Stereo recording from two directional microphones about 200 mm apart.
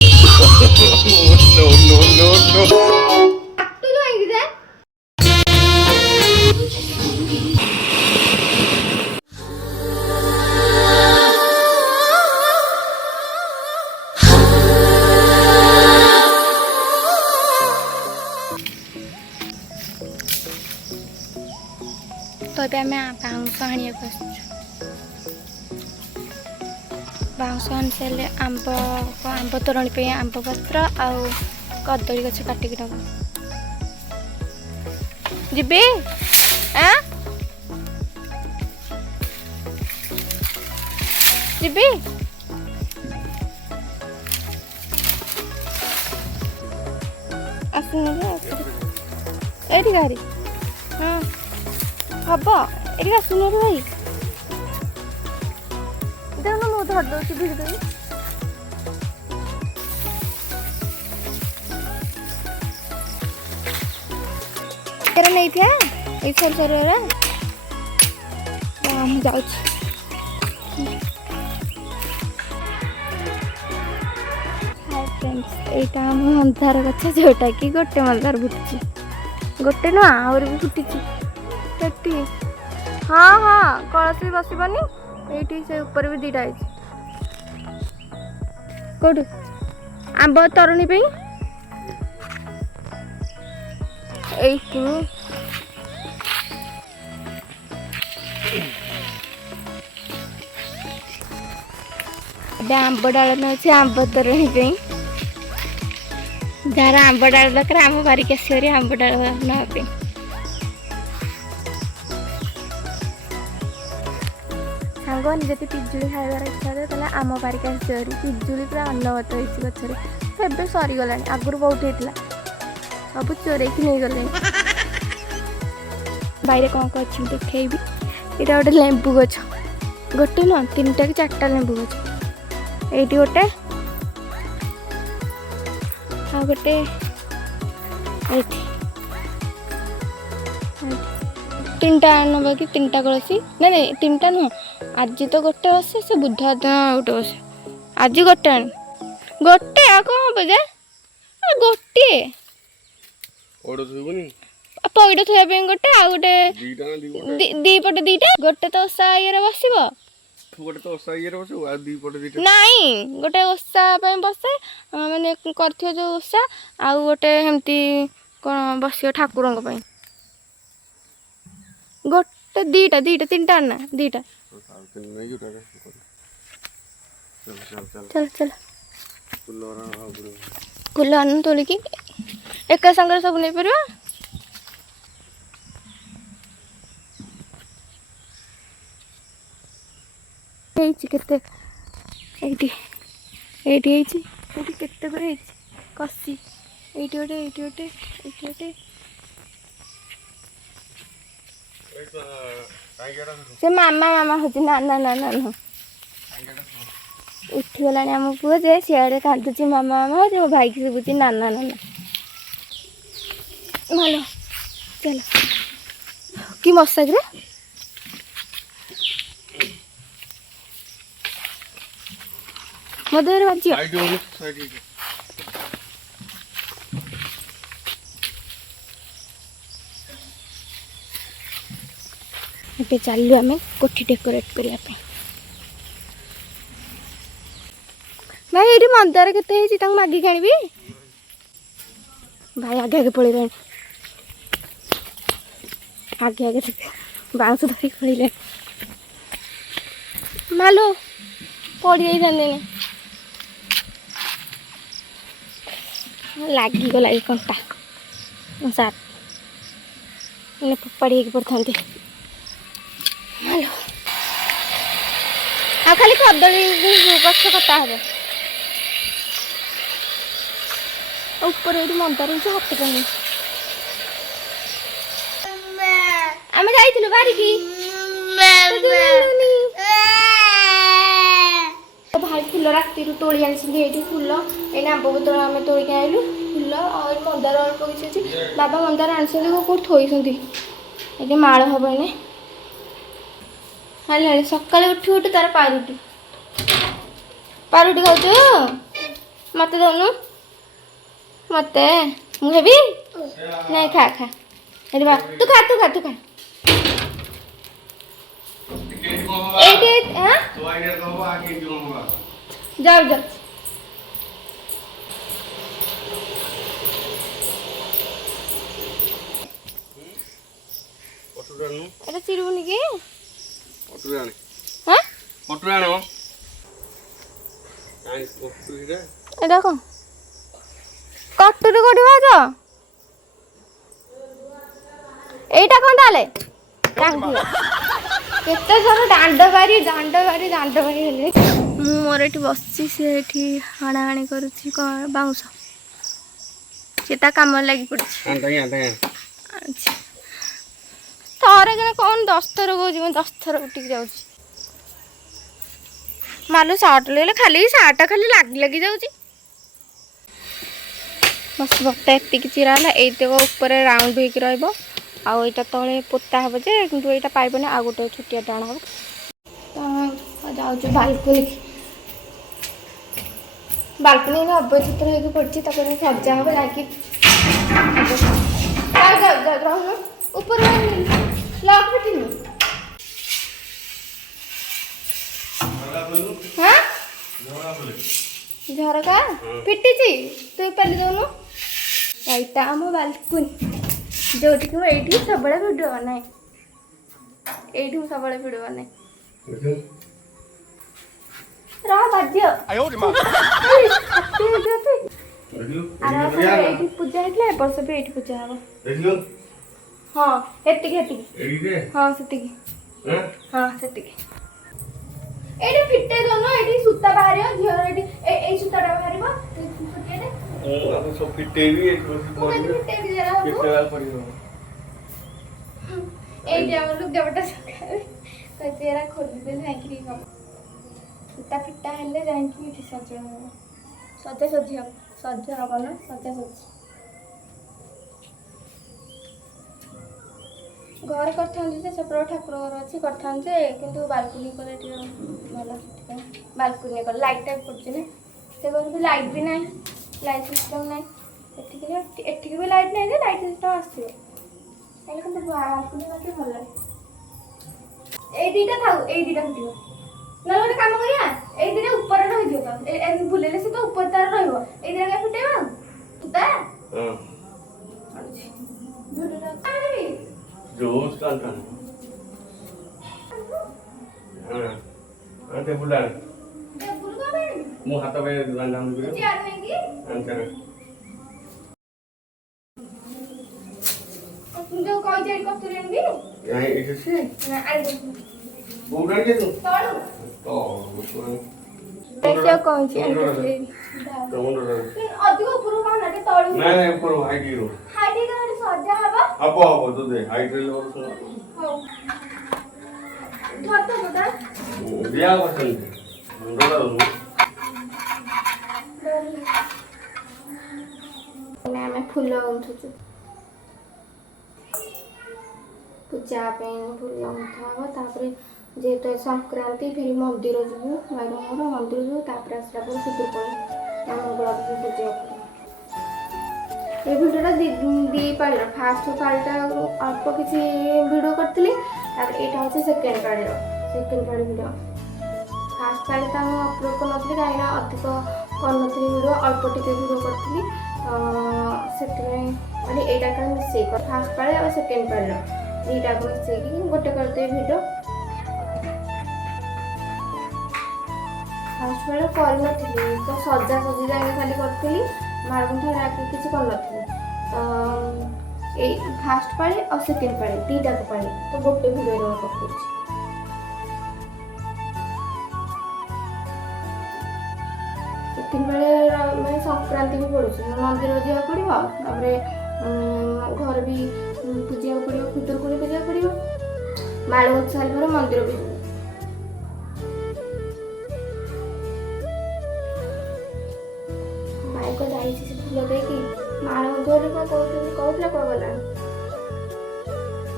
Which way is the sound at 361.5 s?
Centre (ahead or behind).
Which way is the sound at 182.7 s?
15° left (ahead or behind).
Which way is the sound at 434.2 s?
5° left (ahead or behind).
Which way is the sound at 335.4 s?
10° left (ahead or behind).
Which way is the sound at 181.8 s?
30° left (ahead or behind).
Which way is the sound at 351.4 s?
15° left (ahead or behind).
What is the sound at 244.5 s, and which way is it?
Horse, 5° right (ahead or behind).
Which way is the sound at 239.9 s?
30° left (ahead or behind).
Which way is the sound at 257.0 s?
35° left (ahead or behind).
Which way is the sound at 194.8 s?
10° right (ahead or behind).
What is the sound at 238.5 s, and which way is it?
Speech, 15° left (ahead or behind).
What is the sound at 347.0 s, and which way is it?
Speech, 10° left (ahead or behind).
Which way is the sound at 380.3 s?
20° left (ahead or behind).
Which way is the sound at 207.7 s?
20° left (ahead or behind).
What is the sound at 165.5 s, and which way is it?
Speech, 35° left (ahead or behind).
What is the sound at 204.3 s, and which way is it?
A child's voice, 15° left (ahead or behind).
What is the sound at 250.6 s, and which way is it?
Speech, 15° left (ahead or behind).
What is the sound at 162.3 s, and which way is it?
Speech, 30° left (ahead or behind).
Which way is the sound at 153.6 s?
50° left (ahead or behind).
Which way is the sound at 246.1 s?
25° left (ahead or behind).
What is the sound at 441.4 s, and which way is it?
A woman's voice, centre (ahead or behind).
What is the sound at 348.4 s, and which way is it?
Speech, 50° left (ahead or behind).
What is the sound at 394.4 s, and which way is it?
A woman's voice, 10° left (ahead or behind).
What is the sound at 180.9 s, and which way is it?
Speech, 10° left (ahead or behind).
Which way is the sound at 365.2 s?
5° left (ahead or behind).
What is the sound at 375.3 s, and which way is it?
Speech, 30° left (ahead or behind).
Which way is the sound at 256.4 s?
15° left (ahead or behind).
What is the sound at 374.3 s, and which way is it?
Speech, 15° left (ahead or behind).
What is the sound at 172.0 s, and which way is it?
Speech, 25° right (ahead or behind).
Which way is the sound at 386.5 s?
30° left (ahead or behind).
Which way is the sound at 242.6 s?
15° left (ahead or behind).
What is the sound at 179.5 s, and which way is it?
Speech, 5° right (ahead or behind).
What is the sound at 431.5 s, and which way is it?
A woman's voice, centre (ahead or behind).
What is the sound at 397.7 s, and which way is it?
A woman's voice, 15° left (ahead or behind).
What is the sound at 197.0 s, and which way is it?
A child's voice, 10° left (ahead or behind).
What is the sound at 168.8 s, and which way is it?
Speech, centre (ahead or behind).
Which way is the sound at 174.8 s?
25° left (ahead or behind).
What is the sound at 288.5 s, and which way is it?
Speech, 10° left (ahead or behind).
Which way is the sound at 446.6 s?
Centre (ahead or behind).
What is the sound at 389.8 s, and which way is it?
A woman's voice, 35° left (ahead or behind).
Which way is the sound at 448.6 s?
10° right (ahead or behind).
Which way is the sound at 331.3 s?
20° right (ahead or behind).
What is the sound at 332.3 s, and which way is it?
Speech, centre (ahead or behind).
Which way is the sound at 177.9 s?
15° right (ahead or behind).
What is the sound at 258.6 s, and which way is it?
Speech, 20° left (ahead or behind).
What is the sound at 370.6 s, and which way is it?
A woman's voice, 20° left (ahead or behind).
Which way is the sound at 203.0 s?
25° left (ahead or behind).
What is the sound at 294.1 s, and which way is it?
Speech, 20° left (ahead or behind).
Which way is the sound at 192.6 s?
35° left (ahead or behind).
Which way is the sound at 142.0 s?
35° left (ahead or behind).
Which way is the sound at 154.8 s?
40° left (ahead or behind).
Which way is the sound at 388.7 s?
30° left (ahead or behind).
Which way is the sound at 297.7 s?
20° left (ahead or behind).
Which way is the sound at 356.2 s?
10° left (ahead or behind).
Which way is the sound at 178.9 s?
15° right (ahead or behind).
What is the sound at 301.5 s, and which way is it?
A woman's voice, 15° left (ahead or behind).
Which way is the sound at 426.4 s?
Centre (ahead or behind).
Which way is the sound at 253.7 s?
10° right (ahead or behind).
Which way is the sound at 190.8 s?
10° left (ahead or behind).